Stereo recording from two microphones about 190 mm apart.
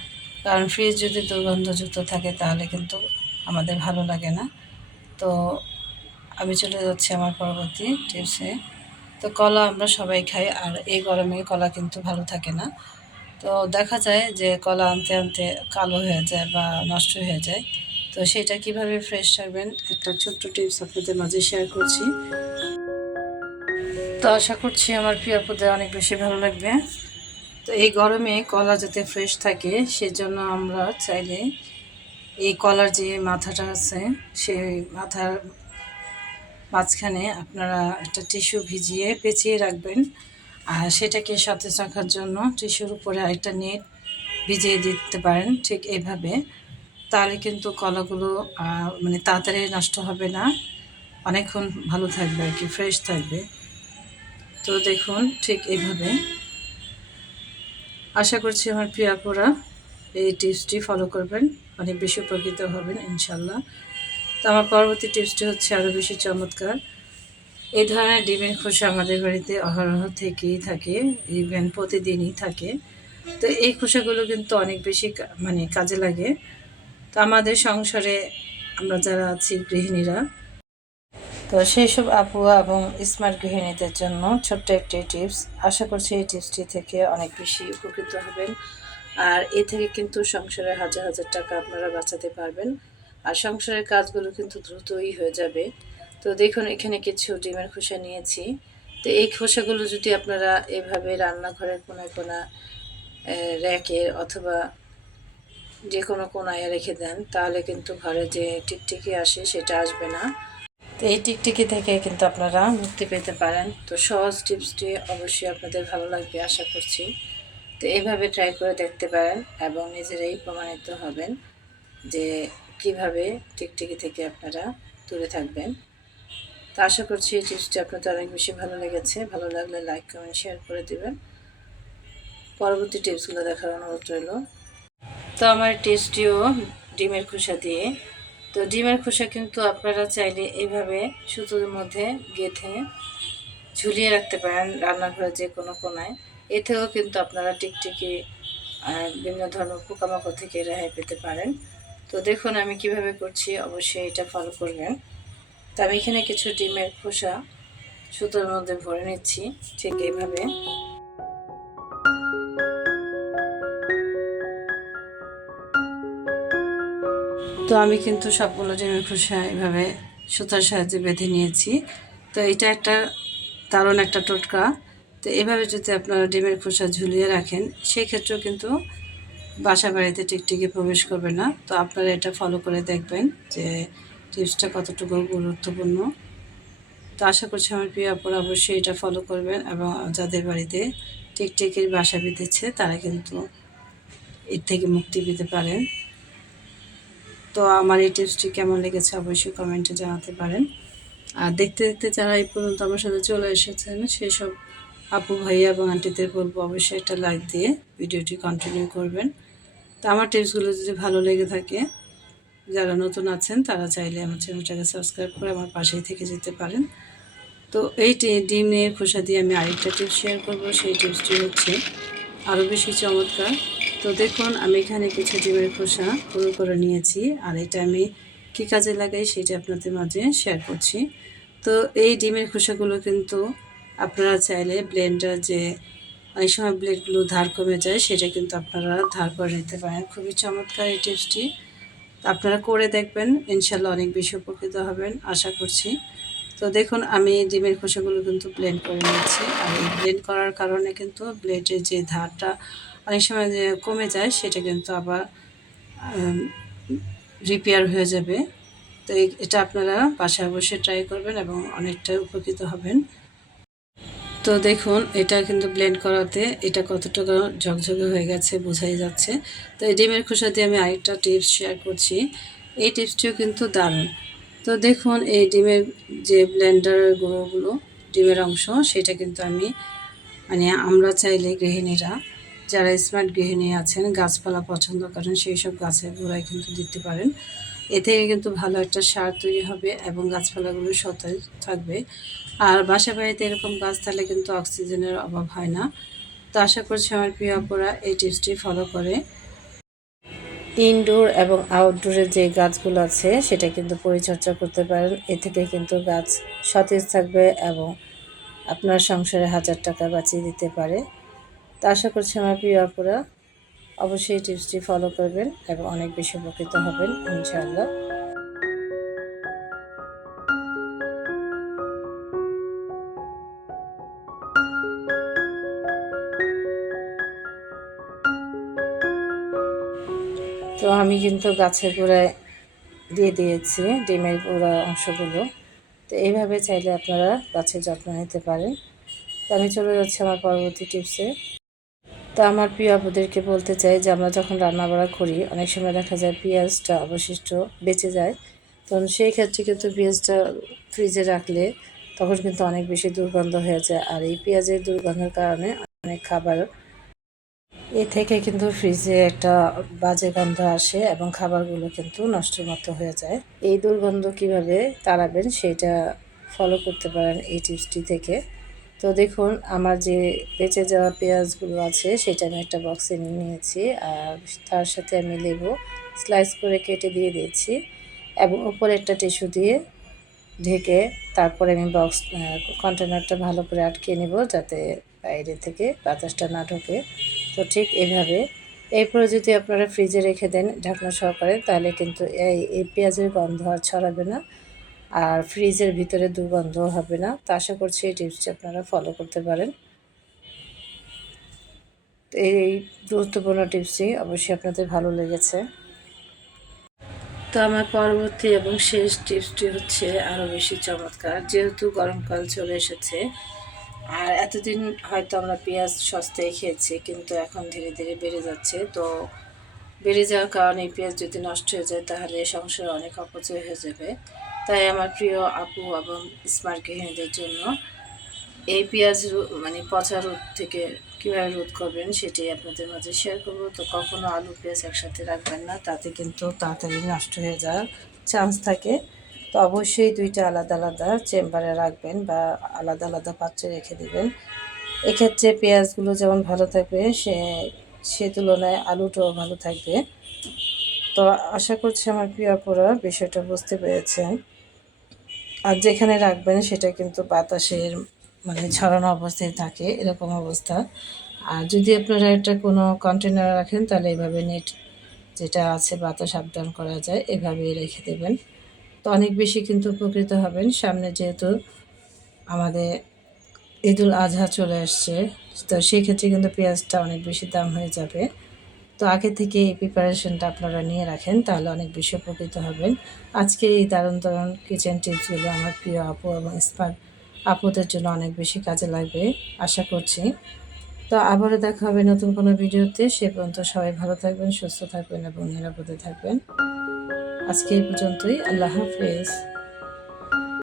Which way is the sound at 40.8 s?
5° right (ahead or behind).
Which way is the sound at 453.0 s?
10° right (ahead or behind).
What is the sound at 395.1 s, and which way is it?
Speech, 5° right (ahead or behind).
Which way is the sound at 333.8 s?
10° right (ahead or behind).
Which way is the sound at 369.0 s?
10° right (ahead or behind).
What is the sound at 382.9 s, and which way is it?
Speech, 5° right (ahead or behind).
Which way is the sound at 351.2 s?
10° right (ahead or behind).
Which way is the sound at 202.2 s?
10° right (ahead or behind).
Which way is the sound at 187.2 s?
10° right (ahead or behind).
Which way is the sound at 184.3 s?
10° right (ahead or behind).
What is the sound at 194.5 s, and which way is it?
A woman's voice, 10° right (ahead or behind).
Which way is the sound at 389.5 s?
5° right (ahead or behind).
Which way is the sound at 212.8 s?
10° right (ahead or behind).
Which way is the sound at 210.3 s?
10° right (ahead or behind).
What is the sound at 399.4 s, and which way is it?
Speech, 10° right (ahead or behind).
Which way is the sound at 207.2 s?
90° right.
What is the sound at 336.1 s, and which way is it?
A woman's voice, 10° right (ahead or behind).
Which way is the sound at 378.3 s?
5° right (ahead or behind).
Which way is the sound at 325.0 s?
Centre (ahead or behind).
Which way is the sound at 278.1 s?
Centre (ahead or behind).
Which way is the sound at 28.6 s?
5° right (ahead or behind).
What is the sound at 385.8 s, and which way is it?
Speech, 5° right (ahead or behind).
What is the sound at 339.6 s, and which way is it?
A woman's voice, 10° right (ahead or behind).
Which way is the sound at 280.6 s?
5° right (ahead or behind).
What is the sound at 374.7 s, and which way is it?
Speech, 5° right (ahead or behind).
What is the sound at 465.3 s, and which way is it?
A woman's voice, centre (ahead or behind).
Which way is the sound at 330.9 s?
10° right (ahead or behind).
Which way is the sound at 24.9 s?
Centre (ahead or behind).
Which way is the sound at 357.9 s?
10° right (ahead or behind).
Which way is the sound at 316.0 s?
10° right (ahead or behind).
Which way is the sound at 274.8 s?
5° right (ahead or behind).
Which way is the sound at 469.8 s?
65° right (ahead or behind).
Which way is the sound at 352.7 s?
10° right (ahead or behind).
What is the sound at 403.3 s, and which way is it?
Speech, 5° right (ahead or behind).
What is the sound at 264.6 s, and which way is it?
Speech, centre (ahead or behind).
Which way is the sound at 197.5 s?
10° right (ahead or behind).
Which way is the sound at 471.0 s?
5° right (ahead or behind).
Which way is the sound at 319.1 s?
Centre (ahead or behind).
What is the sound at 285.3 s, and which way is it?
Speech, 10° right (ahead or behind).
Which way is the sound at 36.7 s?
Centre (ahead or behind).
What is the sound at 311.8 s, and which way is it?
Speech, 10° right (ahead or behind).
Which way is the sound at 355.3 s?
10° right (ahead or behind).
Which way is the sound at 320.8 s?
Centre (ahead or behind).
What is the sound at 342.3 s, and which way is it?
A woman's voice, 10° right (ahead or behind).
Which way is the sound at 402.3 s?
10° right (ahead or behind).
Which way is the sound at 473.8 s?
5° right (ahead or behind).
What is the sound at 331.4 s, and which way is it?
Speech, 10° right (ahead or behind).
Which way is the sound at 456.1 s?
10° right (ahead or behind).